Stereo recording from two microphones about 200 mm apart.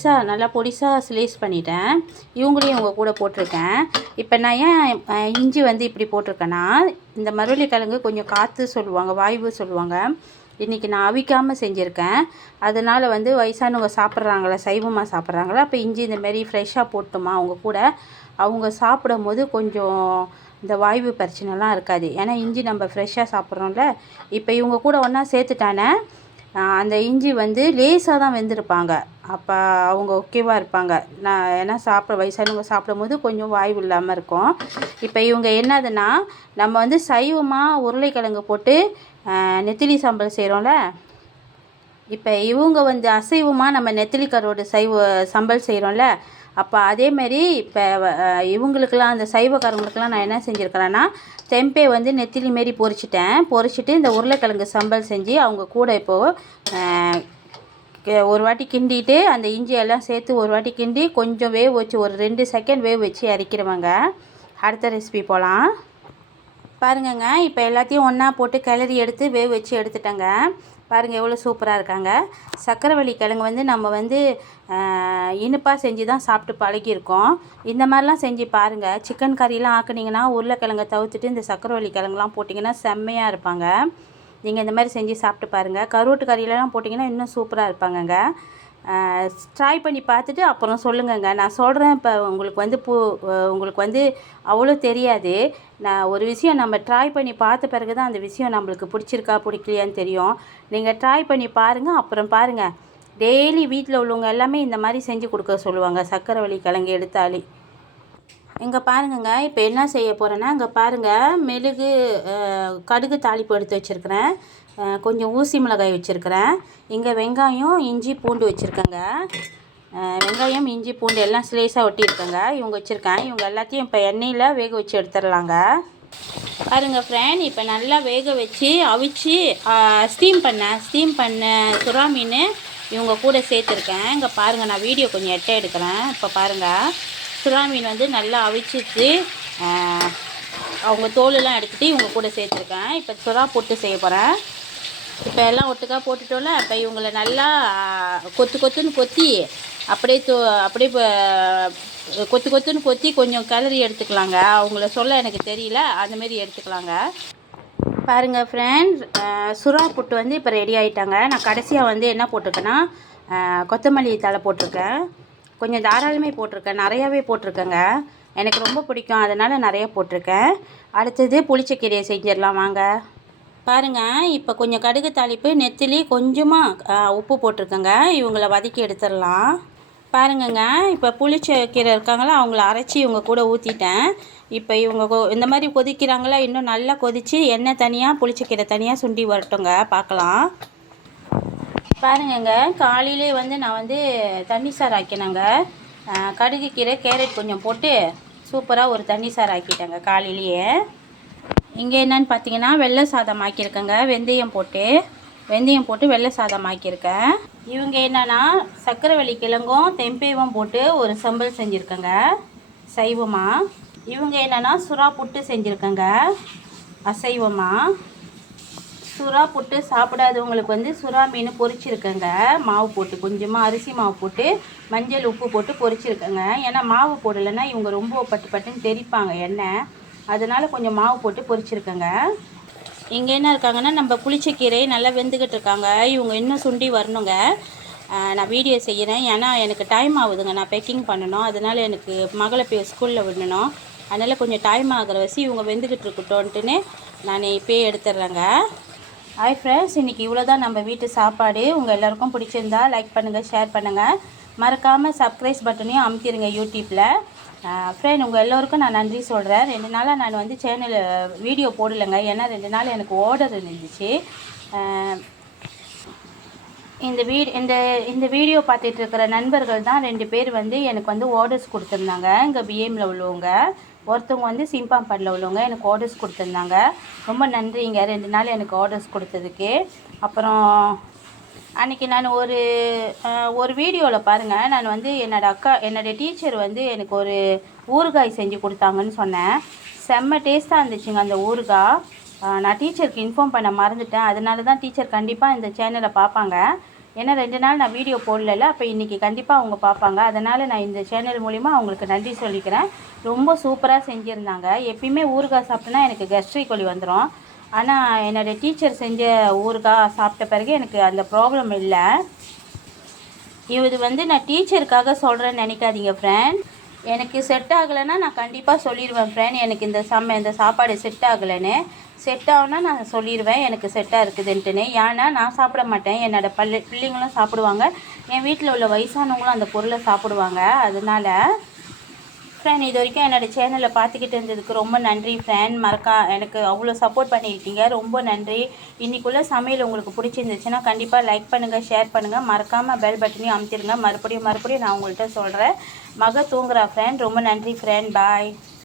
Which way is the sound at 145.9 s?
20° right (ahead or behind).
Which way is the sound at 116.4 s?
25° right (ahead or behind).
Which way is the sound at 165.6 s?
15° right (ahead or behind).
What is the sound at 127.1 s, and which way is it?
A woman's voice, 35° right (ahead or behind).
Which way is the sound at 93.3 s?
15° right (ahead or behind).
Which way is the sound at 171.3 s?
15° right (ahead or behind).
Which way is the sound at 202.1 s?
20° right (ahead or behind).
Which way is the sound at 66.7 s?
25° right (ahead or behind).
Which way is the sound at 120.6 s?
20° right (ahead or behind).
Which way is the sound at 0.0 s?
20° right (ahead or behind).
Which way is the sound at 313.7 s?
15° right (ahead or behind).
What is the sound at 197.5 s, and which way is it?
A woman's voice, 20° right (ahead or behind).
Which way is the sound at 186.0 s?
30° right (ahead or behind).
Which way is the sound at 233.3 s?
35° right (ahead or behind).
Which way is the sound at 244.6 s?
30° right (ahead or behind).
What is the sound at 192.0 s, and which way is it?
A woman's voice, 20° right (ahead or behind).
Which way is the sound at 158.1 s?
20° right (ahead or behind).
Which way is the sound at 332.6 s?
20° right (ahead or behind).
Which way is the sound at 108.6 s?
30° right (ahead or behind).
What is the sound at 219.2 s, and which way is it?
Speech, 15° right (ahead or behind).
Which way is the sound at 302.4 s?
15° right (ahead or behind).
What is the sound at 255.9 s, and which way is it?
A woman's voice, 15° right (ahead or behind).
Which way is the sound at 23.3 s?
15° right (ahead or behind).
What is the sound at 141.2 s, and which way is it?
Speech, 25° right (ahead or behind).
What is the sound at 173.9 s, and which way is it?
A woman's voice, 35° right (ahead or behind).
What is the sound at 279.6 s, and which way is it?
A woman's voice, 15° right (ahead or behind).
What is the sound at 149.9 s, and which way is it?
Speech, 20° right (ahead or behind).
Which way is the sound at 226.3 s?
20° right (ahead or behind).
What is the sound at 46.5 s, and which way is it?
A woman's voice, 15° right (ahead or behind).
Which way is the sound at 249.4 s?
20° right (ahead or behind).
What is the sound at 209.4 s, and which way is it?
A woman's voice, 15° right (ahead or behind).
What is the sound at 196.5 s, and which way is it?
A woman's voice, 50° right (ahead or behind).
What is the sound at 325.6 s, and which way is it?
A woman's voice, 20° right (ahead or behind).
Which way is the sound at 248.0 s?
35° right (ahead or behind).